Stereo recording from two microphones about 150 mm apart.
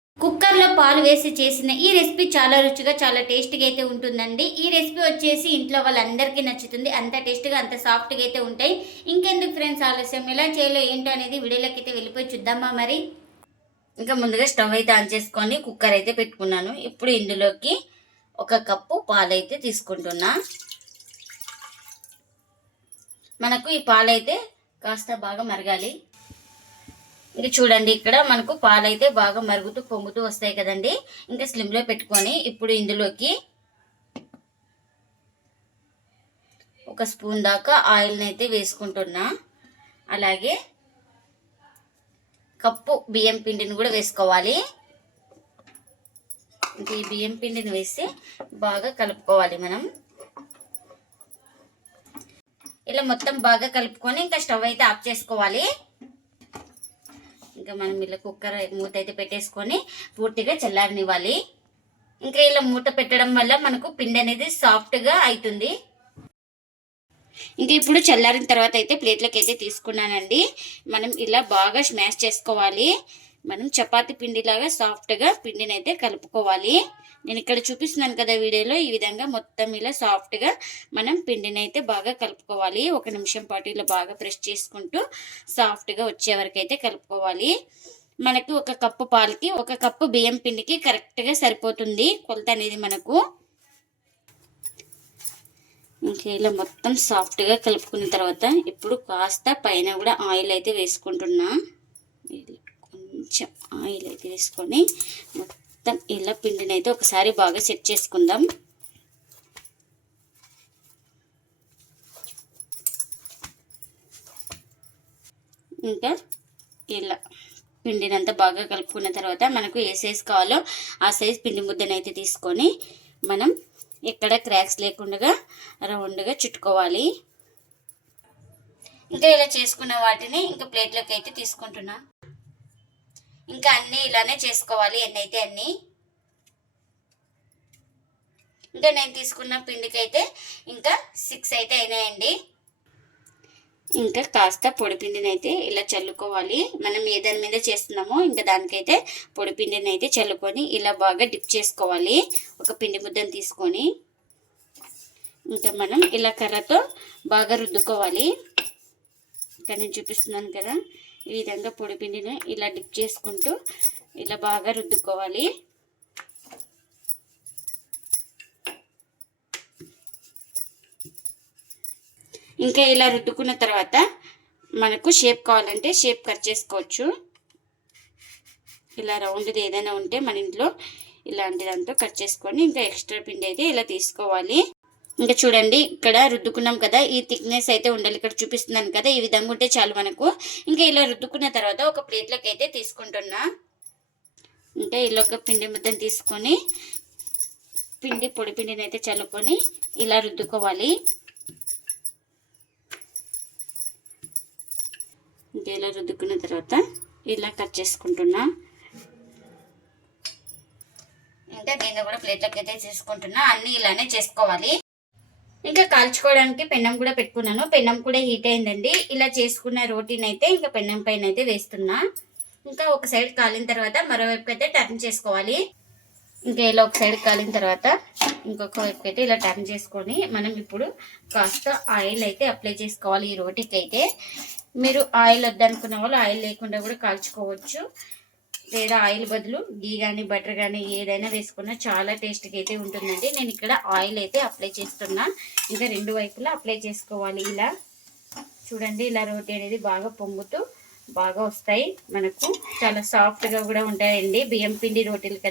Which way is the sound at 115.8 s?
40° right (ahead or behind).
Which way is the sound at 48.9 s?
45° right (ahead or behind).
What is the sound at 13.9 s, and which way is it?
Speech, 55° right (ahead or behind).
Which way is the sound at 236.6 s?
55° right (ahead or behind).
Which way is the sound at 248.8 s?
50° right (ahead or behind).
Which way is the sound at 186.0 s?
45° right (ahead or behind).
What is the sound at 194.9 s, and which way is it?
A woman's voice, 45° right (ahead or behind).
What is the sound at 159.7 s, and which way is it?
Speech, 35° right (ahead or behind).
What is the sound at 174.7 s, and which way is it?
A woman's voice, 40° right (ahead or behind).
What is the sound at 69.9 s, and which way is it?
A woman's voice, 45° right (ahead or behind).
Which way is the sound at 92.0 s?
45° right (ahead or behind).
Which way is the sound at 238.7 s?
45° right (ahead or behind).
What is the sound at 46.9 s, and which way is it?
Speech, 25° right (ahead or behind).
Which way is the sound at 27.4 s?
30° right (ahead or behind).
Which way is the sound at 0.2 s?
75° right (ahead or behind).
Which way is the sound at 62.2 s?
45° right (ahead or behind).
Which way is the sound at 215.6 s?
50° right (ahead or behind).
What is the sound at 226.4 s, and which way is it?
A woman's voice, 35° right (ahead or behind).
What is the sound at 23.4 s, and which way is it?
A woman's voice, 30° right (ahead or behind).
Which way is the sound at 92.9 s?
30° right (ahead or behind).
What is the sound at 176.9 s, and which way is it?
A woman's voice, 35° right (ahead or behind).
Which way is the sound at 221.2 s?
55° right (ahead or behind).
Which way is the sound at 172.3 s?
50° right (ahead or behind).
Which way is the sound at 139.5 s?
65° right (ahead or behind).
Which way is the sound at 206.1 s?
55° right (ahead or behind).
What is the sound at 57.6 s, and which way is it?
Speech, 35° right (ahead or behind).